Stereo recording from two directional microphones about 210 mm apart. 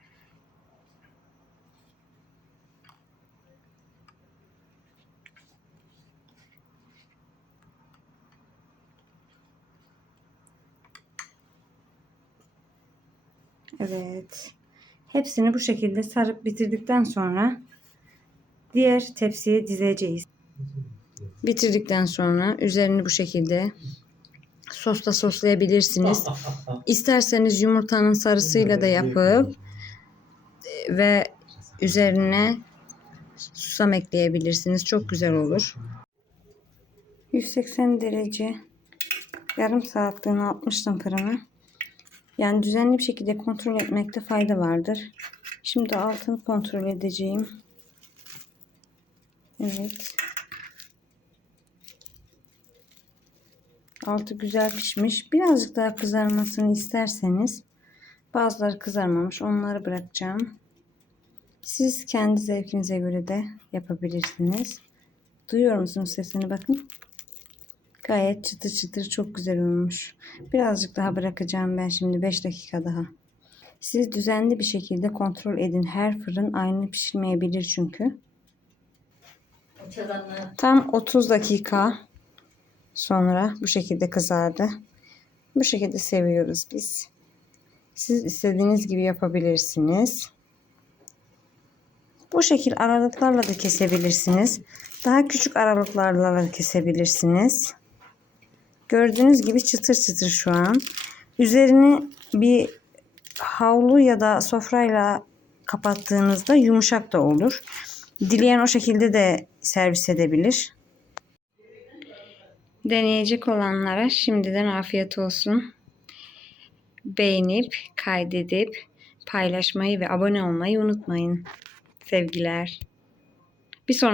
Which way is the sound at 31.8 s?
15° left (ahead or behind).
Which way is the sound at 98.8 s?
5° left (ahead or behind).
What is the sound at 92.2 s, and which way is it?
A woman's voice, centre (ahead or behind).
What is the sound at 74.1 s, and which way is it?
Speech, 10° left (ahead or behind).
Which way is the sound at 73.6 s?
10° left (ahead or behind).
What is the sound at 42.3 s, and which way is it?
Speech, 15° left (ahead or behind).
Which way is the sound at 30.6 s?
15° left (ahead or behind).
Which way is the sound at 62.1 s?
15° left (ahead or behind).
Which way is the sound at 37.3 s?
10° left (ahead or behind).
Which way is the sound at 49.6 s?
10° left (ahead or behind).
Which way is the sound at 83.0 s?
5° left (ahead or behind).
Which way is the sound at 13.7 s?
20° right (ahead or behind).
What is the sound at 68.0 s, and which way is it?
Speech, 15° left (ahead or behind).